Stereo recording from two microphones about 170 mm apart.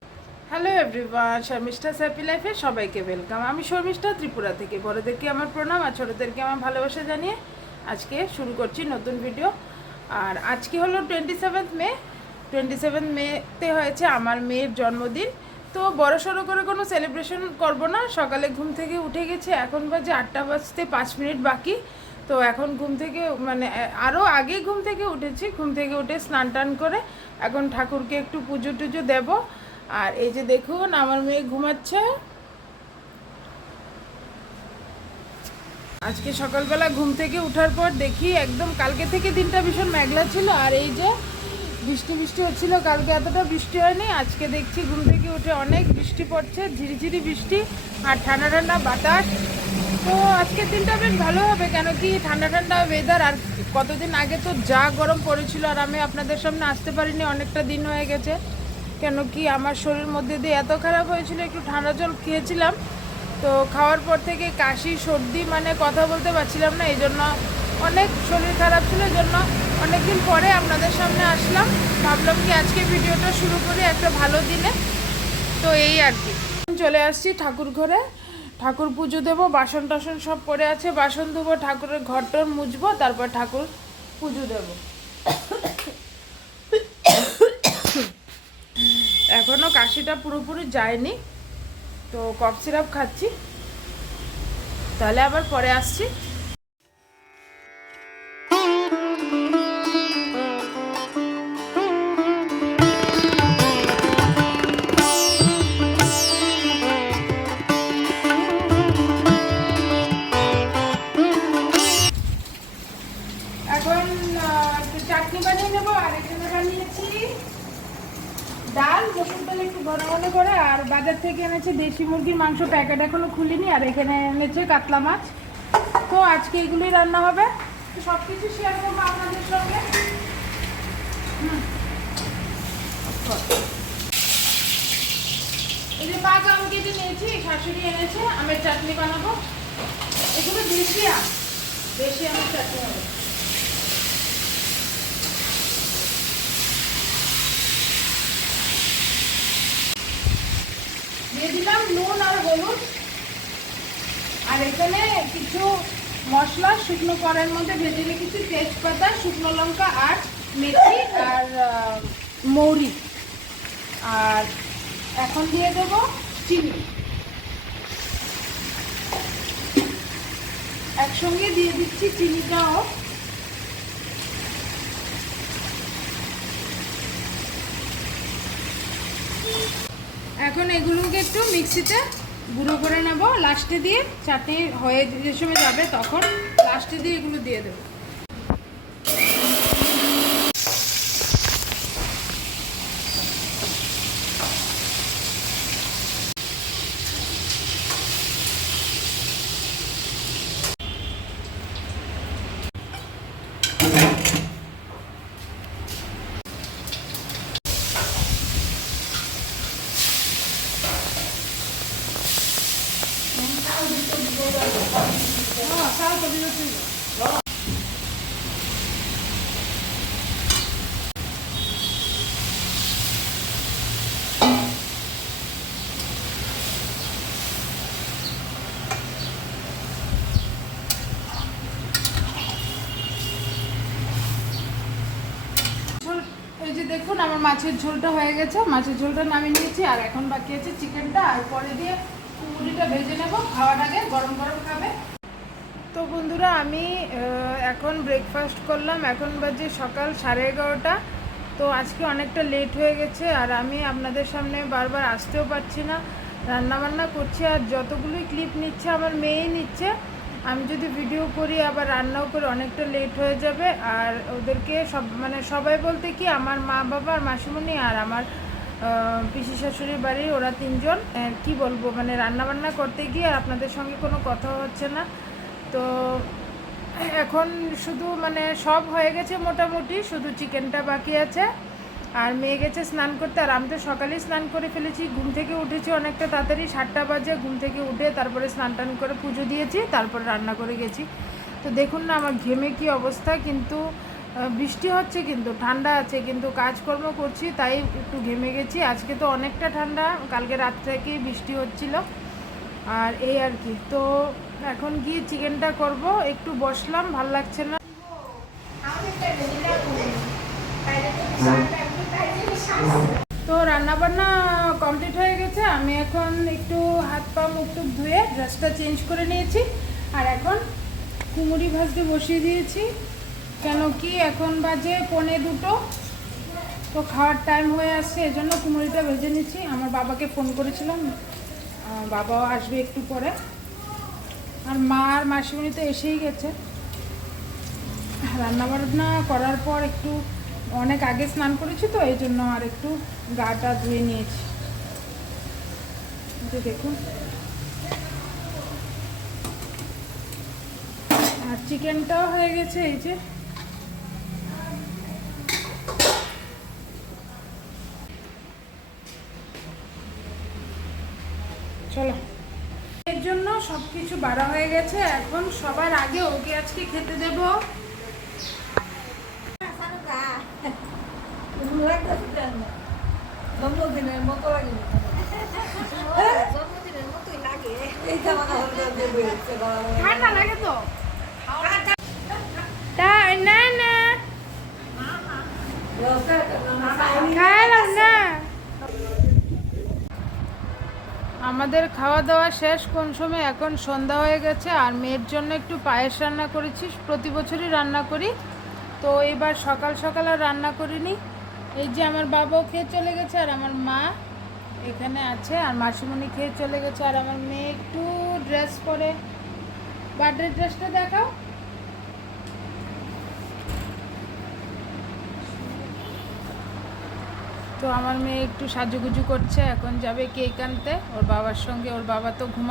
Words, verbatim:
Hello everyone, Sharmistha's happy লাইফে সবাইকে welcome. আমি শর্মিষ্ঠা ত্রিপুরা থেকে। বড়দেরকে আমার প্রণাম আর ছোটোদেরকে আমার ভালোবাসা জানিয়ে আজকে শুরু করছি নতুন ভিডিও। আর আজকে হলো twenty seventh May twenty seventh মেতে হয়েছে আমার মেয়ের জন্মদিন। তো বড় সড়ো করে কোনো সেলিব্রেশন করব না। সকালে ঘুম থেকে উঠে গেছে, এখন বাজে আটটা বাজতে পাঁচ মিনিট বাকি। তো এখন ঘুম থেকে মানে আরও আগে ঘুম থেকে উঠেছি। ঘুম থেকে উঠে স্নান টান করে এখন ঠাকুরকে একটু পুজো টুজো দেবো। আর এই যে দেখুন আমার মেয়ে ঘুমাচ্ছে। আজকে সকালবেলা ঘুম থেকে ওঠার পর দেখি একদম কালকে থেকে দিনটা ভীষণ মেঘলা ছিল, আর এই যে বৃষ্টি বৃষ্টি হচ্ছিল। কালকে এতটা বৃষ্টি হয়নি, আজকে দেখছি ঘুম থেকে উঠে অনেক বৃষ্টি পড়ছে, ঝিরিঝিরি বৃষ্টি আর ঠান্ডা ঠান্ডা বাতাস। তো আজকের দিনটা বেশ ভালো হবে, কেন কি ঠান্ডা ঠান্ডা ওয়েদার। আর কতদিন আগে তো যা গরম পড়েছিল, আর আমি আপনাদের সামনে আসতে পারিনি, অনেকটা দিন হয়ে গেছে। কেন কি আমার শরীর মধ্যে দিয়ে এত খারাপ হয়েছিল, একটু ঠান্ডা জল খেয়েছিলাম। তো খাওয়ার পর থেকে কাশি সর্দি, মানে কথা বলতে পারছিলাম না, এই জন্য অনেক শরীর খারাপ ছিল। এই জন্য অনেকদিন পরে আপনাদের সামনে আসলাম, ভাবলাম কি আজকে ভিডিওটা শুরু করি একটা ভালো দিনে। তো এই আর কি, চলে আসছি ঠাকুর ঘরে, ঠাকুর পুজো দেবো। বাসন টাসন সব পড়ে আছে, বাসন ধোবো, ঠাকুরের ঘরটর মুছবো, তারপর ঠাকুর পুজো দেবো। এখনও কাশিটা পুরোপুরি যায়নি, তো কফ সিরাপ খাচ্ছি। তাহলে আবার পরে আসছি। এখন চাটনি বানিয়ে নেবো। আর এখানে বানিয়েছি ডাল, মসুর ডাল একটু ঘন ঘন করে। আর বাজার থেকে এনেছে দেশি মুরগির মাংস, প্যাকেট এখনো খুলিনি। আর এখানে এনেছে কাতলা মাছ। তো আজকে এগুলোই রান্না হবে। তো সব কিছু শেয়ার করবো আপনাদের সঙ্গে। এই যে পাকা আম কেটে নিয়েছি, শাশুড়ি এনেছে, আমের চাটনি বানাবো। এগুলো দেশি আম, দেশি আমের চাটনি হবে। দিয়ে দিলাম নুন আর হলুদ। আর এখানে কিছু মশলা শুকনো কড়াইয়ের মধ্যে ভেজে রেখেছি, তেজপাতা, শুকনো লঙ্কা আর মেথি আর মৌরি। আর এখন দিয়ে দেবো চিনি, একসঙ্গে দিয়ে দিচ্ছি চিনিটাও। এখন এগুলোকে একটু মিক্সিতে গুঁড়ো করে নেব, লাস্টে দিয়ে চাটনি হয়ে যে সময় যাবে তখন লাস্টে দিয়ে এগুলো দিয়ে দেব। এই যে দেখুন আমার মাছের ঝোলটা হয়ে গেছে, মাছের ঝোলটা নামিয়ে নিয়েছি। আর এখন বাকি আছে চিকেনটা, আর পরে দিয়ে কুমড়িটা ভেজে নেব, খাওয়ার আগে গরম গরম খাবে। তো বন্ধুরা আমি এখন ব্রেকফাস্ট করলাম, এখন বাজে সকাল সাড়ে এগারোটা। তো আজকে অনেকটা লেট হয়ে গেছে, আর আমি আপনাদের সামনে বারবার আসতেও পারছি না, রান্নাবান্না করছি আর যতগুলোই ক্লিপ নিচ্ছে আমার মেয়েই নিচ্ছে। আমি যদি ভিডিও করি আবার রান্নাও করে অনেকটা লেট হয়ে যাবে। আর ওদেরকে সব মানে সবাই বলতে কি আমার মা বাবা আর মাসিমণি আর আমার পিসি শাশুড়ির বাড়ির ওরা তিনজন, কি বলবো মানে রান্নাবান্না করতে গিয়ে আর আপনাদের সঙ্গে কোনো কথা হচ্ছে না। তো এখন শুধু মানে সব হয়ে গেছে মোটামুটি, শুধু চিকেনটা বাকি আছে। আর মেয়ে গেছে স্নান করতে, আর আমি তো সকালেই স্নান করে ফেলেছি, ঘুম থেকে উঠেছি অনেকটা তাড়াতাড়ি, সাতটা বাজে ঘুম থেকে উঠে তারপরে স্নান টান করে পুজো দিয়েছি, তারপরে রান্না করে গেছি। তো দেখুন না আমার ঘেমে কি অবস্থা, কিন্তু বৃষ্টি হচ্ছে কিন্তু ঠান্ডা আছে, কিন্তু কাজকর্ম করছি তাই একটু ঘেমে গেছি। আজকে তো অনেকটা ঠান্ডা, কালকে রাত থেকেই বৃষ্টি হচ্ছিল, আর এই আর কি। তো এখন গিয়ে চিকেনটা করব, একটু বসলাম, ভাল লাগছে না। তো রান্নাবান্না কমপ্লিট হয়ে গেছে, আমি এখন একটু হাত পা মুখ টুক ধুয়ে ড্রেসটা চেঞ্জ করে নিয়েছি, আর এখন কুমড়ি ভাজতে বসিয়ে দিয়েছি। কেন কি এখন বাজে পৌনে দুটো, তো খাওয়ার টাইম হয়ে আসছে, এজন্য কুমড়িটা ভেজে নিচ্ছি। আমার বাবাকে ফোন করেছিলাম, বাবাও আসবে একটু পরে, আর মা আর মাসিমণি তো এসেই গেছে। রান্নাবান্না করার পর একটু অনেক আগে স্নান করেছি, তো এই জন্য আর একটু গাটা ধুয়ে নিয়েছি। দেখুন আর চিকেনটাও হয়ে গেছে, এই যে। চলো, এর জন্য সব কিছু বাড়া হয়ে গেছে, এখন সবার আগে ওকে আজকে খেতে দেব। জন্মদিনের মতো লাগে, জন্মদিনের মতোই লাগে, ঠান্ডা লাগে তো না না খাইলাম না। আমাদের খাওয়া দাওয়া শেষ কোন সময়, এখন সন্ধ্যা হয়ে গেছে। আর মেয়ের জন্য একটু পায়েস রান্না করেছি, প্রতি বছরই রান্না করি, তো এবার সকাল সকাল আর রান্না করিনি। এই যে আমার বাবাও খেয়ে চলে গেছে, আর আমার মা এখানে আছে, আর মাসিমণি খেয়ে চলে গেছে। আর আমার মেয়ে একটু ড্রেস পরে, বার্থডে ড্রেসটা দেখাও। তো আমার মেয়ে একটু সাজুগুজু করছে, এখন যাবে কেক আনতে ওর বাবার সঙ্গে। ওর বাবা তো ঘুমা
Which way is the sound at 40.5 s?
30° left (ahead or behind).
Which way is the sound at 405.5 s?
15° left (ahead or behind).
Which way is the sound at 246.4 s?
15° left (ahead or behind).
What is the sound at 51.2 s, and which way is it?
Speech, centre (ahead or behind).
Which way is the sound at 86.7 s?
Centre (ahead or behind).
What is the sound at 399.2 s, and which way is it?
A woman's voice, 10° left (ahead or behind).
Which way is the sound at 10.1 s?
5° left (ahead or behind).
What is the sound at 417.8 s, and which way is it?
A woman's voice, 15° left (ahead or behind).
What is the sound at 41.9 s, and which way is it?
A woman's voice, 20° left (ahead or behind).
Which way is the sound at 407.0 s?
40° left (ahead or behind).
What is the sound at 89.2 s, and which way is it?
Speech, 5° right (ahead or behind).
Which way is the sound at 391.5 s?
5° left (ahead or behind).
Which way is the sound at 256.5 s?
15° left (ahead or behind).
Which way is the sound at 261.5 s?
15° left (ahead or behind).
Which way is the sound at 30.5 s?
30° right (ahead or behind).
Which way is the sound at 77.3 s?
25° right (ahead or behind).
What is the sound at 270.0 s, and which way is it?
Speech, 10° left (ahead or behind).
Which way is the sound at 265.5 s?
15° left (ahead or behind).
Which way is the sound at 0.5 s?
5° left (ahead or behind).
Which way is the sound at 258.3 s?
15° left (ahead or behind).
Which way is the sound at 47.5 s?
10° right (ahead or behind).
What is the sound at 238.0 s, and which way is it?
A woman's voice, 25° right (ahead or behind).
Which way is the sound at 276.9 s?
15° left (ahead or behind).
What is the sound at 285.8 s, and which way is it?
A woman's voice, 15° left (ahead or behind).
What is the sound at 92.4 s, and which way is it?
Speech, 5° right (ahead or behind).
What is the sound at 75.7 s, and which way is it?
Speech, 5° left (ahead or behind).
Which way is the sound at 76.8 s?
10° right (ahead or behind).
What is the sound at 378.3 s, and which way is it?
Music, 20° right (ahead or behind).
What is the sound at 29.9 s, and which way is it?
A woman's voice, 5° right (ahead or behind).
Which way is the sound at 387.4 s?
5° left (ahead or behind).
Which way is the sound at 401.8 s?
40° left (ahead or behind).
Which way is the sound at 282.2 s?
15° left (ahead or behind).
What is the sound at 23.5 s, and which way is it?
A woman's voice, 5° left (ahead or behind).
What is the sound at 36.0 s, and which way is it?
Speech, centre (ahead or behind).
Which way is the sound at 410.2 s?
45° left (ahead or behind).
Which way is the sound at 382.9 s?
5° right (ahead or behind).